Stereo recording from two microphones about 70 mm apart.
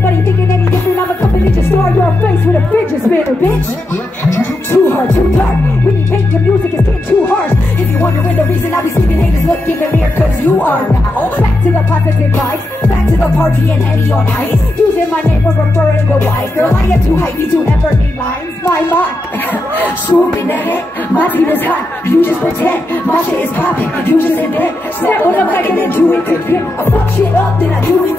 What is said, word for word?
But you thinking any different, I'ma come in and just star your face with a fidget spinner, bitch. Too hard, too dark. When you paint your music, it's getting too harsh. If you're wondering the reason I be sleeping haters, look in the mirror, cause you are now. Back to the positive vibes, back to the party and Eddie on ice. Using my name when referring to white. Girl, I am too hypey to ever be lines. My mind, shoot in the head. My team is hot, you just pretend. My shit is popping, you just invent. Snap on the mic and then do it to him. I fuck shit up, then I do it.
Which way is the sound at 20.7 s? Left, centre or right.
Left.